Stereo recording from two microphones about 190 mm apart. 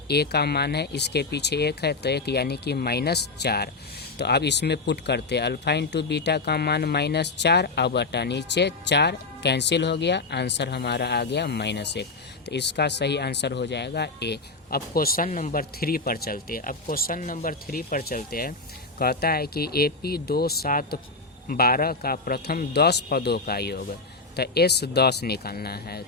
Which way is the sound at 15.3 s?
40° left (ahead or behind).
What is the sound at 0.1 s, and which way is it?
Speech, 60° left (ahead or behind).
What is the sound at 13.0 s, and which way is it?
A man's voice, 60° left (ahead or behind).